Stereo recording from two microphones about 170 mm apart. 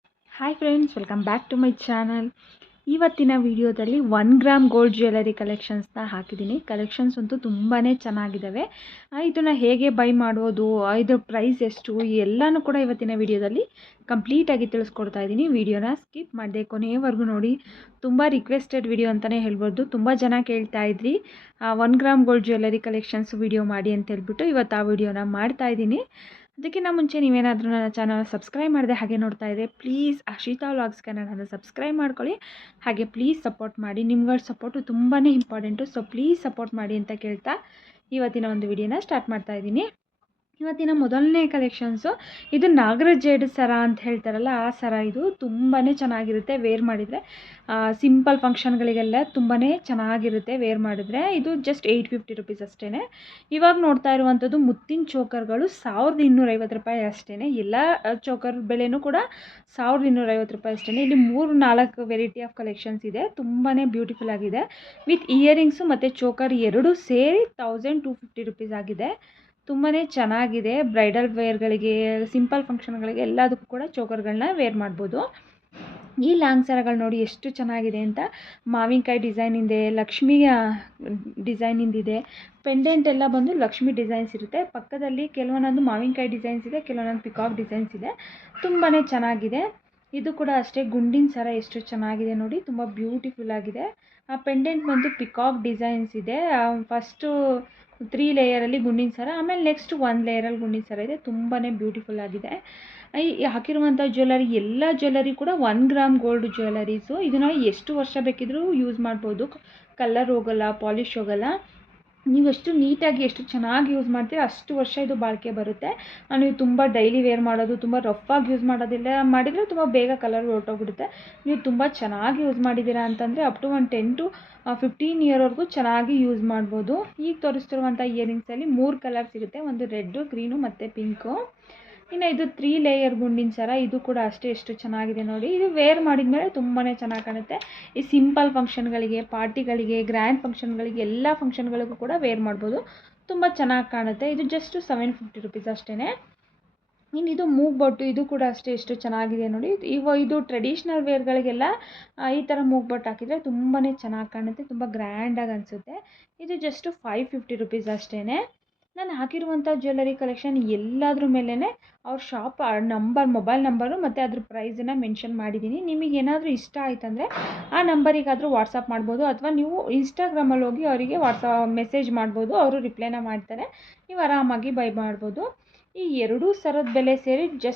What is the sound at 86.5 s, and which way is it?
A woman's voice, 5° right (ahead or behind).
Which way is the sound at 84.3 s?
10° left (ahead or behind).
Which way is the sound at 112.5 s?
20° left (ahead or behind).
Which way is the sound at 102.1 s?
5° right (ahead or behind).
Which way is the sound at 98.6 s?
15° left (ahead or behind).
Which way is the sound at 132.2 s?
50° left (ahead or behind).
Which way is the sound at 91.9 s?
5° right (ahead or behind).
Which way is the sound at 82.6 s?
25° right (ahead or behind).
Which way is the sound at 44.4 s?
Centre (ahead or behind).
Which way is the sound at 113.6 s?
5° left (ahead or behind).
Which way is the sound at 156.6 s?
Centre (ahead or behind).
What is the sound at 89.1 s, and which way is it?
A woman's voice, 5° right (ahead or behind).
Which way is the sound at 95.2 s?
15° left (ahead or behind).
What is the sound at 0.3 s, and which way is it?
A woman's voice, 10° left (ahead or behind).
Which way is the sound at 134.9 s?
5° left (ahead or behind).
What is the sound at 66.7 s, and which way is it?
A woman's voice, centre (ahead or behind).